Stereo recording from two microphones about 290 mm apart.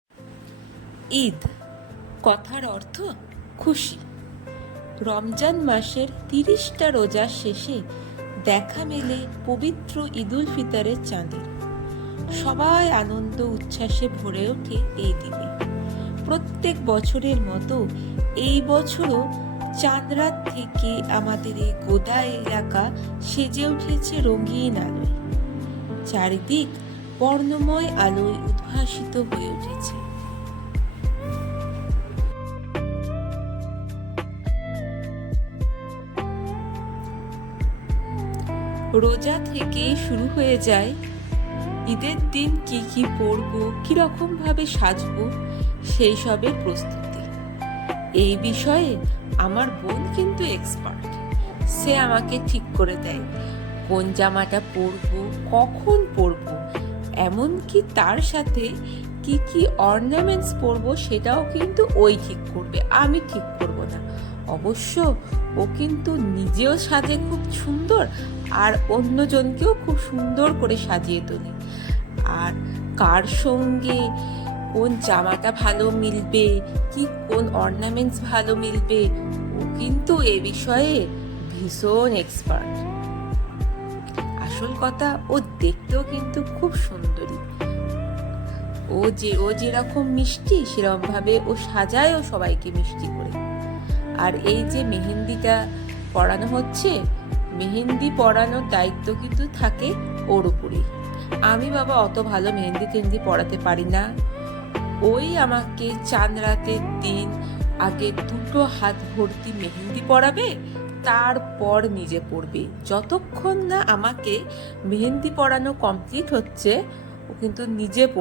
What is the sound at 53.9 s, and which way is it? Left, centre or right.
Speech, centre.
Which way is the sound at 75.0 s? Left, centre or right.
Centre.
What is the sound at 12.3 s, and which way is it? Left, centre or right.
Speech, centre.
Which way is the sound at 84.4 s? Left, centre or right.
Centre.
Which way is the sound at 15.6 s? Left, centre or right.
Centre.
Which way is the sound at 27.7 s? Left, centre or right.
Centre.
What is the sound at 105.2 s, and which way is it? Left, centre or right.
Speech, centre.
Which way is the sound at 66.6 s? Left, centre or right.
Centre.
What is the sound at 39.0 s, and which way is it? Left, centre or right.
Speech, right.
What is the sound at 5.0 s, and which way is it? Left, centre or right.
Speech, right.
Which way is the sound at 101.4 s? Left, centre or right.
Centre.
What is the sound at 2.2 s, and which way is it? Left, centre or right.
Speech, right.